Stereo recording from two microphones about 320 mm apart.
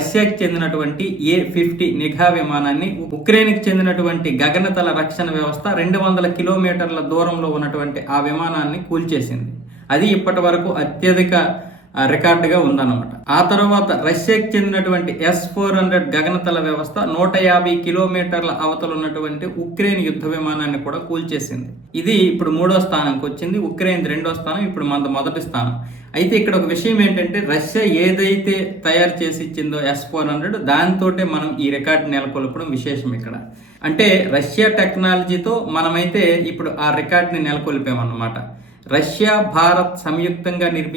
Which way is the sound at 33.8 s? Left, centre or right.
Centre.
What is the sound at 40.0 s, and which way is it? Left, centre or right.
Speech, centre.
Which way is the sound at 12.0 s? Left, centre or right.
Left.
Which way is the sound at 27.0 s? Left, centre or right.
Left.